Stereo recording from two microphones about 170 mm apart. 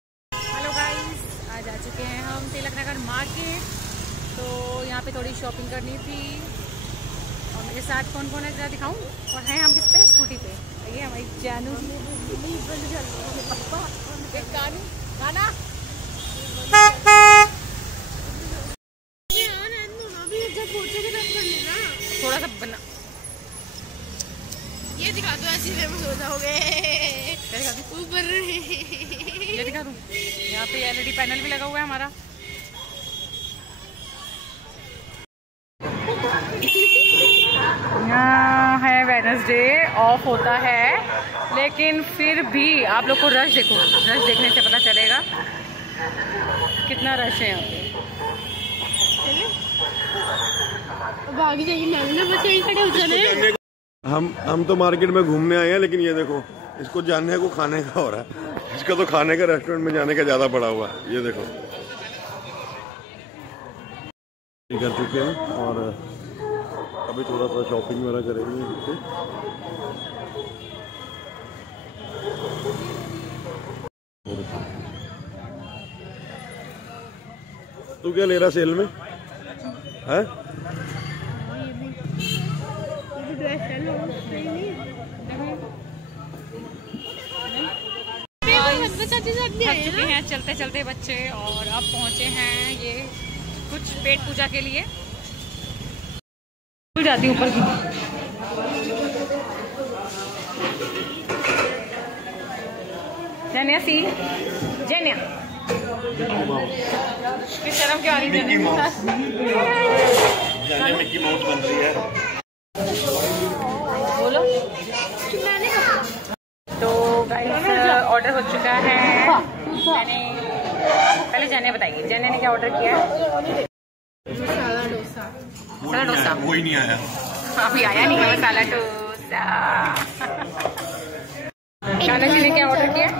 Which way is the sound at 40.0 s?
5° left (ahead or behind).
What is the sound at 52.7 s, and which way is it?
A woman's voice, 40° right (ahead or behind).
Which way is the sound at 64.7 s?
30° left (ahead or behind).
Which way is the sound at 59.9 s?
10° right (ahead or behind).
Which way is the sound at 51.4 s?
30° right (ahead or behind).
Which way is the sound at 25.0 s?
35° left (ahead or behind).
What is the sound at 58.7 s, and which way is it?
Speech, 5° right (ahead or behind).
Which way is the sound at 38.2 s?
10° left (ahead or behind).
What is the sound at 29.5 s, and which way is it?
Speech, centre (ahead or behind).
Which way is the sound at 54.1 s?
20° left (ahead or behind).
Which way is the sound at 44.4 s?
10° left (ahead or behind).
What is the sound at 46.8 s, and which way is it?
Speech, 10° left (ahead or behind).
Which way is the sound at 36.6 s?
55° left (ahead or behind).